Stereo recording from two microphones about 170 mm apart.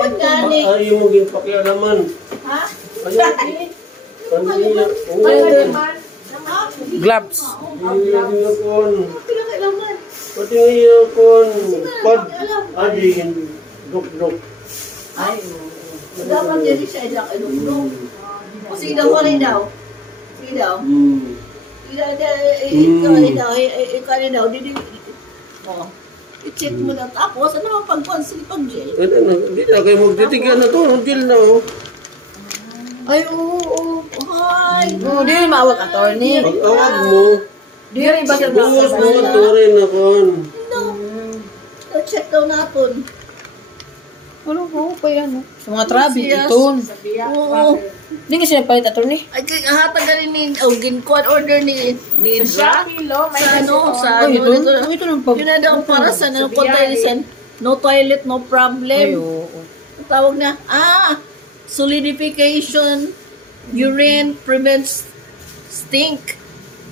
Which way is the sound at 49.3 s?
70° right (ahead or behind).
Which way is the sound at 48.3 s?
30° left (ahead or behind).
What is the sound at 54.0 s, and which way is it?
A woman's voice, 75° right (ahead or behind).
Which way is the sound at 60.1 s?
50° right (ahead or behind).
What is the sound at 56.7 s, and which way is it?
Speech, 35° right (ahead or behind).